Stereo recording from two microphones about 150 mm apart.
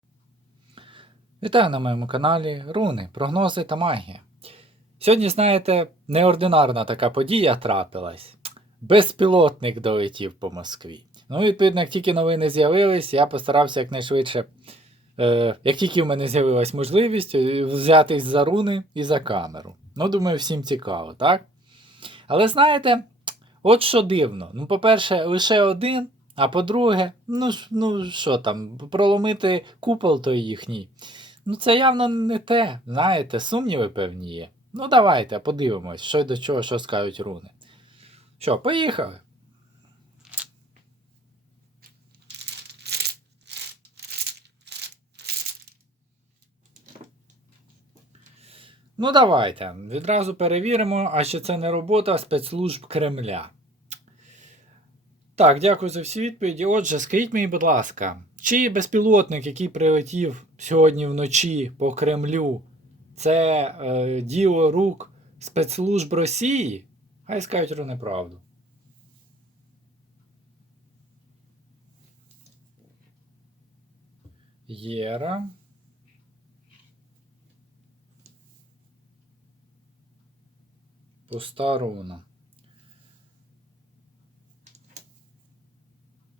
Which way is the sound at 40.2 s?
Centre (ahead or behind).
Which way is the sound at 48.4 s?
40° right (ahead or behind).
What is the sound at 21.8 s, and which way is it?
Speech, 35° right (ahead or behind).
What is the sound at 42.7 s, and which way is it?
Crumpling, 90° right.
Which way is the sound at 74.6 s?
40° right (ahead or behind).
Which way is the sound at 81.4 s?
35° right (ahead or behind).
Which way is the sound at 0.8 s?
35° right (ahead or behind).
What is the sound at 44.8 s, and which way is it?
Crushing, 90° right.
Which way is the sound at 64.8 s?
50° right (ahead or behind).